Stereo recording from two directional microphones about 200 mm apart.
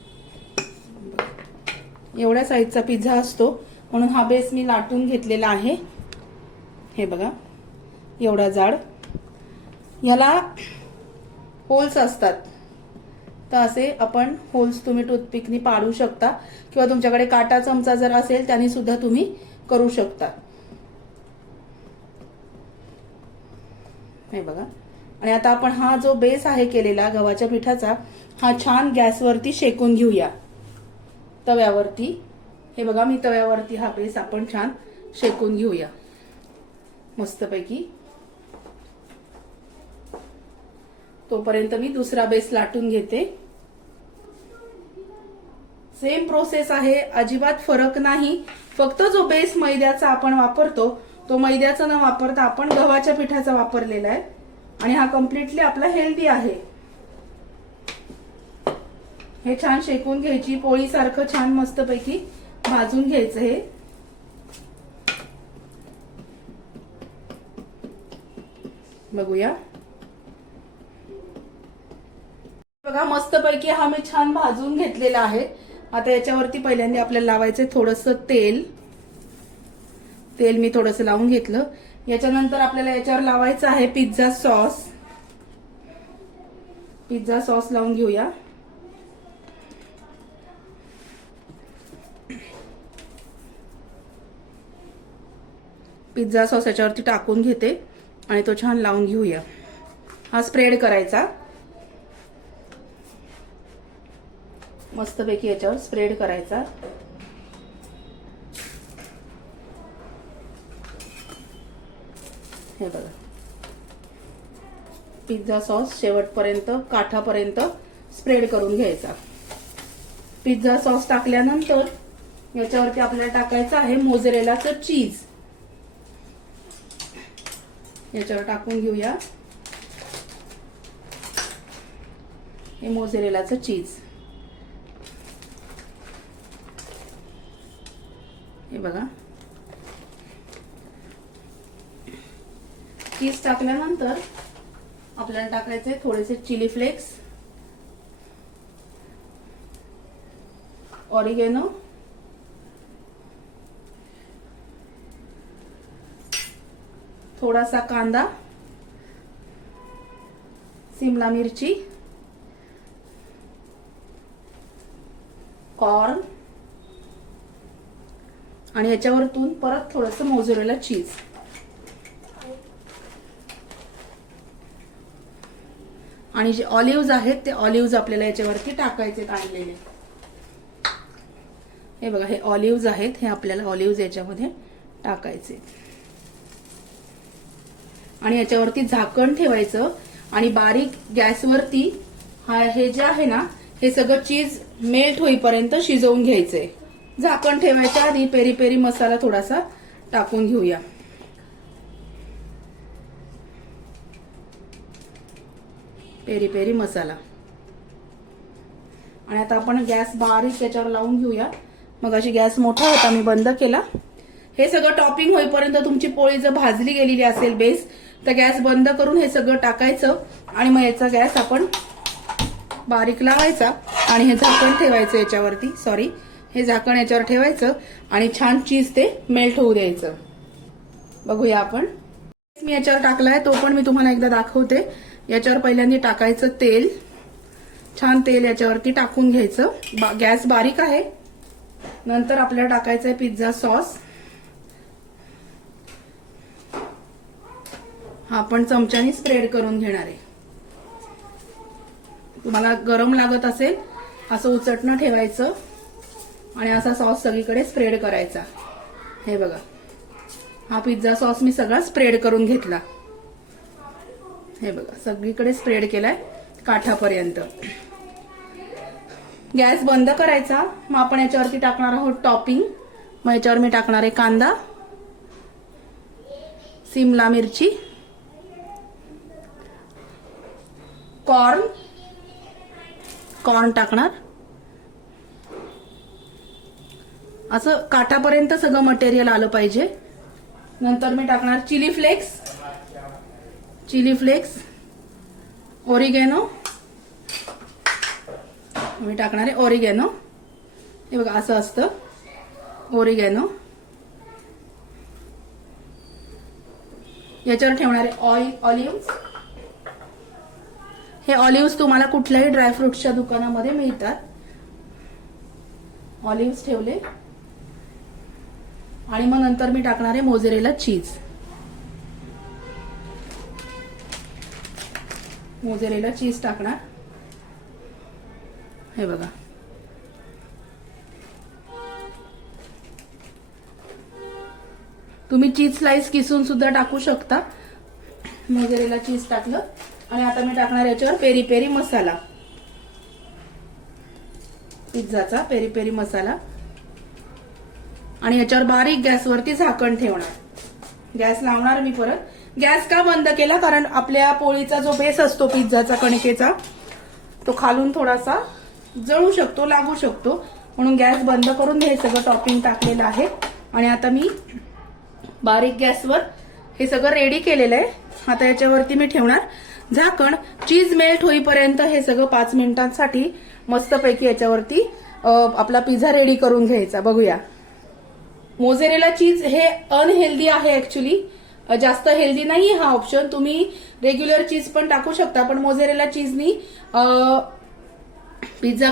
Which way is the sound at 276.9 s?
60° right (ahead or behind).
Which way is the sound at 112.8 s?
50° right (ahead or behind).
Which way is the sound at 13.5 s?
45° left (ahead or behind).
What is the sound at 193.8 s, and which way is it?
A woman's voice, 40° right (ahead or behind).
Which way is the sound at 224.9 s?
50° right (ahead or behind).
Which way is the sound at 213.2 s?
20° right (ahead or behind).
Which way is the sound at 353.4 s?
20° right (ahead or behind).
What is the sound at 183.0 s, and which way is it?
Speech, 50° right (ahead or behind).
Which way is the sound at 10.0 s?
10° left (ahead or behind).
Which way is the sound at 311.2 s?
55° right (ahead or behind).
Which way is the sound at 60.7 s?
55° right (ahead or behind).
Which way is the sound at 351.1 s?
60° right (ahead or behind).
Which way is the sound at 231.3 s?
25° right (ahead or behind).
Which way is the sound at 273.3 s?
55° right (ahead or behind).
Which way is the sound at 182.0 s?
50° right (ahead or behind).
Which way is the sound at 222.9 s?
55° right (ahead or behind).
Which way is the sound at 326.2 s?
15° right (ahead or behind).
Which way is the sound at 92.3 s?
45° right (ahead or behind).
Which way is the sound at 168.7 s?
55° right (ahead or behind).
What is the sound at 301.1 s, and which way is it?
A woman's voice, 50° right (ahead or behind).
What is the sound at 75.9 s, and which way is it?
A woman's voice, 35° right (ahead or behind).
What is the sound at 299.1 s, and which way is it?
A woman's voice, 50° right (ahead or behind).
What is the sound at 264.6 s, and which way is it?
A woman's voice, 55° right (ahead or behind).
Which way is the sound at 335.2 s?
55° right (ahead or behind).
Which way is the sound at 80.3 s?
50° right (ahead or behind).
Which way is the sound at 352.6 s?
50° right (ahead or behind).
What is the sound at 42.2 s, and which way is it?
A woman's voice, 50° right (ahead or behind).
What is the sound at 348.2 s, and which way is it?
A woman's voice, 55° right (ahead or behind).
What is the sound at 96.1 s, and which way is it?
A woman's voice, 50° right (ahead or behind).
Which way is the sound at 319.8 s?
55° right (ahead or behind).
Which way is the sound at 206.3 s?
55° right (ahead or behind).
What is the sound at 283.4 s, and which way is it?
A woman's voice, 60° right (ahead or behind).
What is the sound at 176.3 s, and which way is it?
A woman's voice, 55° right (ahead or behind).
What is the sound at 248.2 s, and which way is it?
Speech, 55° right (ahead or behind).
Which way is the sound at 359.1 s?
40° right (ahead or behind).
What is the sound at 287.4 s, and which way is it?
A woman's voice, 55° right (ahead or behind).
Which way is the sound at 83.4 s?
50° right (ahead or behind).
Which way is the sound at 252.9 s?
55° right (ahead or behind).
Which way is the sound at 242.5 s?
55° right (ahead or behind).